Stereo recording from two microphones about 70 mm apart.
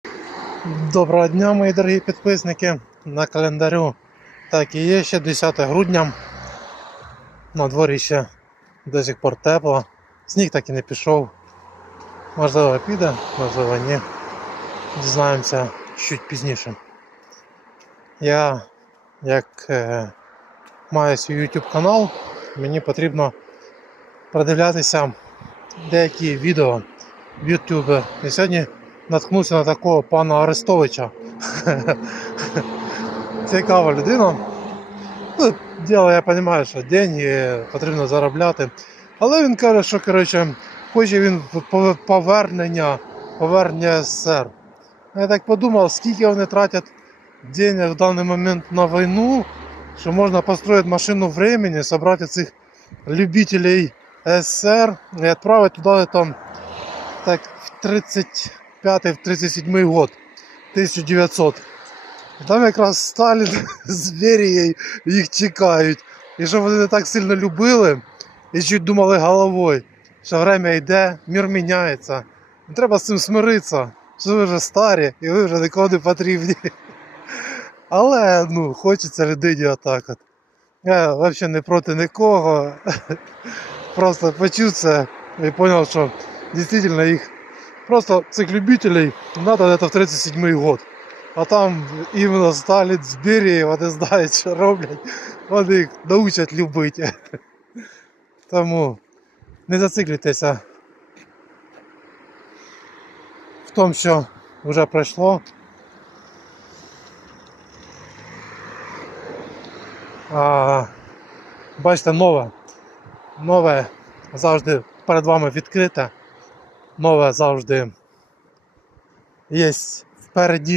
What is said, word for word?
Доброго дня, мої дорогі підписники. На календарю так і є, ще десяте грудня. На дворі ще до сих пор тепло. Сніг так і не пішов. Можливо піде, можливо ні. Дізнаємося чуть пізніше. Я, як е, маю свій YouTube канал, мені потрібно продивлятися деякі відео в YouTube. І сьогодні наткнувся на такого пана Арестовича. Цікава людина. Ну, діло, я розумію, що деньги потрібно заробляти. Але він каже, що коротше, хоче він повернення, повернення СССР. Я так подумав, скільки вони тратять денег в даний момент на війну, що можна построїти машину времени, зібрати цих любителей СССР і відправити туди там, так, в тридцять п'ятий - тридцять сьомий год, тисяча дев'ятсот. Там якраз Сталін з Берією їх чекають. І щоб вони не так сильно любили і чуть думали головою, що время йде, мир міняється. Не треба з цим смиритися, що ви вже старі і ви вже нікого не потрібні. Але, ну, хочеться людині отак от. Я взагалі не проти нікого. Просто почув це і зрозумів, що дійсно їх, просто цих любителей треба в тридцять сьомий год. А там іменно Сталін з Берією, вони знають, що роблять, вони їх научать любити. Тому не зациклюйтеся в тому, що вже пройшло. А, бачите, нове. Нове завжди перед вами відкрите. Нове завжди є впереді.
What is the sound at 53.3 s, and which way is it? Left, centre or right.
Speech, centre.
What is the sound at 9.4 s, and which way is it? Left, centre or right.
Speech, left.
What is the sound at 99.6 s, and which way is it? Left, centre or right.
Speech, left.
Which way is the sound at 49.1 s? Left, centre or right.
Left.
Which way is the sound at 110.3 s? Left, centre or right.
Left.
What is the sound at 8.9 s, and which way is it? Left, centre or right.
Speech, left.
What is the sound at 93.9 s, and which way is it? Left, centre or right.
Speech, centre.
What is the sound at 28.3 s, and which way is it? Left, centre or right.
Speech, centre.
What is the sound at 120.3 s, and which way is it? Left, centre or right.
Speech, left.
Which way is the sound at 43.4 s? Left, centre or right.
Centre.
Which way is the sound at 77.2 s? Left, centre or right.
Left.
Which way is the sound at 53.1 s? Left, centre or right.
Centre.